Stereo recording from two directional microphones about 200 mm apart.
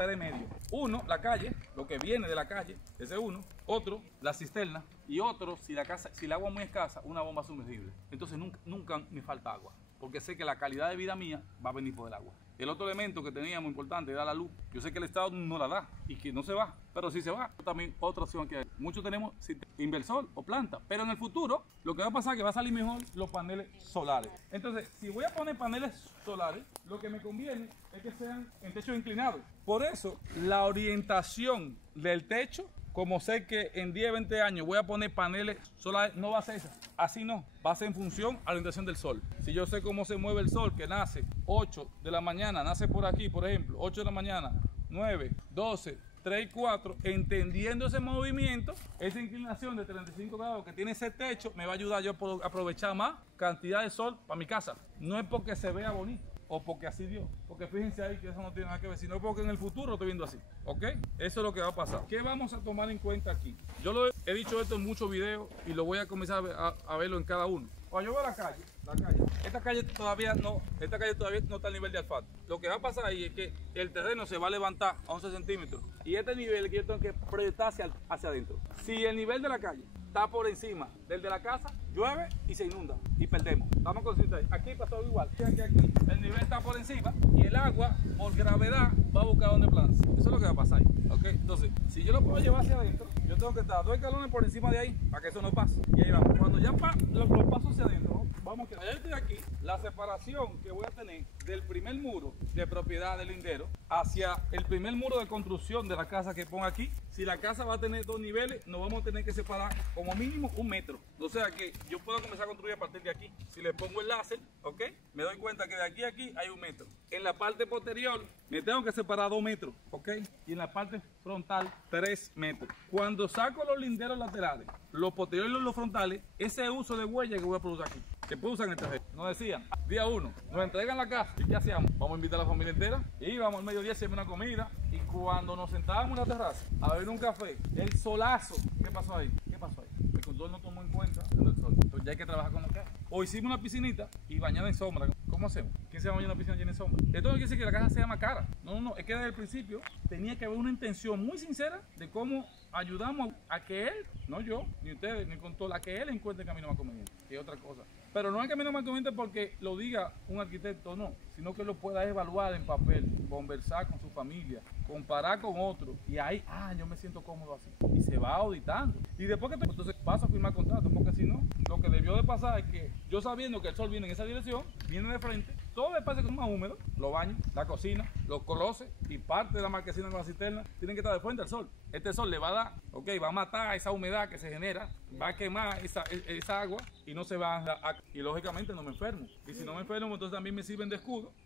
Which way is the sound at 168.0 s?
10° left (ahead or behind).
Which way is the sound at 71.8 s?
Centre (ahead or behind).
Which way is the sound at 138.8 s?
15° left (ahead or behind).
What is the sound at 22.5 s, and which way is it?
Speech, 20° left (ahead or behind).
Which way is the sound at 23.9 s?
Centre (ahead or behind).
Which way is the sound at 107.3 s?
20° left (ahead or behind).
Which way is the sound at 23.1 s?
10° left (ahead or behind).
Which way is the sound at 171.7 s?
5° left (ahead or behind).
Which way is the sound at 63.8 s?
10° left (ahead or behind).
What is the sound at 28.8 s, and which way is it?
Speech, 10° right (ahead or behind).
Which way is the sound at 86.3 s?
Centre (ahead or behind).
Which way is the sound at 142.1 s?
5° left (ahead or behind).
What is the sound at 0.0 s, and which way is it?
Speech, 10° left (ahead or behind).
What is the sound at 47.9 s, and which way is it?
Speech, centre (ahead or behind).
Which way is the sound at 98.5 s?
20° left (ahead or behind).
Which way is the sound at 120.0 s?
10° left (ahead or behind).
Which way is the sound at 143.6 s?
5° left (ahead or behind).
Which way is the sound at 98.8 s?
Centre (ahead or behind).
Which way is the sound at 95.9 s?
15° left (ahead or behind).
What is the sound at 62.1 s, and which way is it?
Speech, 55° left (ahead or behind).